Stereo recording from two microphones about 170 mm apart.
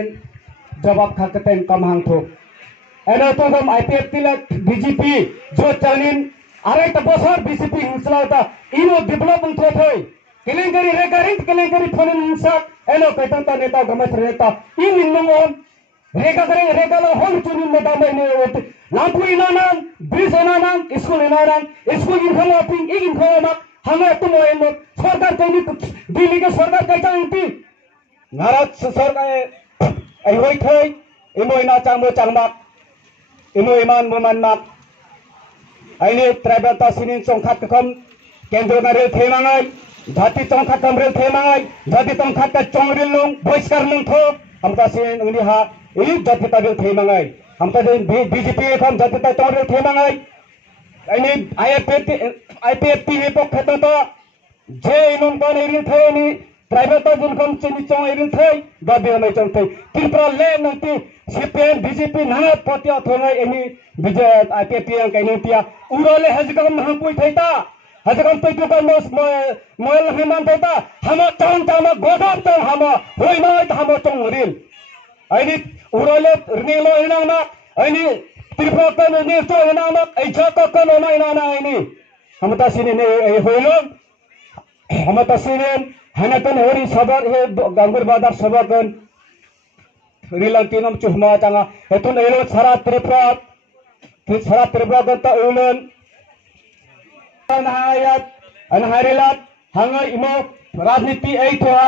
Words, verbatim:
जवाब खाकतेन कमहांग थो एनो तो हम आईपीएफ तिलक बीजेपी जो चानिन आरे तबसर बीजेपी हिंसलाता इनो डेवलपमेंट थो थोय केलेंगरी रेगारिंग केलेंगरी फोनिन हिंसा एनो कैतंता नेता गमस नेता इन निन्नोम रेगा करे रेगा लो होल चुनिन नेता मैंने ओत लांपु इनानां ब्रिज इनानां स्कूल इनानां स्कूल इनखला पिंग इगिन खमा हंगा तुम एनो सरकार कैनि दिल्ली के सरकार कैचा इंती नाराज सरकार ai hoi thoi imoi na chang mo chang mak imoi man mo man mak ai ni tribal ta sinin chong khat kham kendro na rel themangai jati chong khat kam rel themangai jati chong khat ka chong rel lung boiskar lung tho हमका sin ngni ha i jati ta rel themangai हमका दिन BJP kham jati ta chong rel themangai ai ni ifp ifp he pok khata to je inum kon rel thoi ni tribal तो जिनकम चेनी चों Erin थे बाबे में चों थे त्रिपुरा ले नंती सीपीएम बीजेपी ना पतिया थोंगा एनी विजय आईपीपी कहने तिया उरोले हजकम हम कोई थैता हजकम तो तो मोस मोल हेमान थैता हम चों चों गोदम चों हम होई ना हम चों रिल एनी उरोले रिलो इना ना एनी त्रिपुरा तो ने तो इना ना एछा को को ना इना ना एनी हम तासिने ने होइलो हम तासिने हनकन होरी सबर हे गंगुर बादर सबकन रिलंतिनम चुहमा चांगा हेतुन एलो सारा त्रिपुरा फिर सारा त्रिपुरा गंता उलन अनहायत अनहारिलात हंगा इमो राजनीति ऐ तो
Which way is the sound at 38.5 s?
25° left (ahead or behind).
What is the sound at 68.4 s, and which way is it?
A man's voice, 25° left (ahead or behind).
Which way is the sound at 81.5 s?
25° left (ahead or behind).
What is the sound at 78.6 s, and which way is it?
A man's voice, 20° left (ahead or behind).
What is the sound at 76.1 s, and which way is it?
A man's voice, 25° left (ahead or behind).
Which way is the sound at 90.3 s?
25° left (ahead or behind).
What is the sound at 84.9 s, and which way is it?
A man's voice, 25° left (ahead or behind).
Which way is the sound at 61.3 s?
25° left (ahead or behind).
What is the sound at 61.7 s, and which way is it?
A man's voice, 30° left (ahead or behind).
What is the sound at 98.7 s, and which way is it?
A man's voice, 30° left (ahead or behind).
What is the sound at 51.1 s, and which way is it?
A man's voice, 25° left (ahead or behind).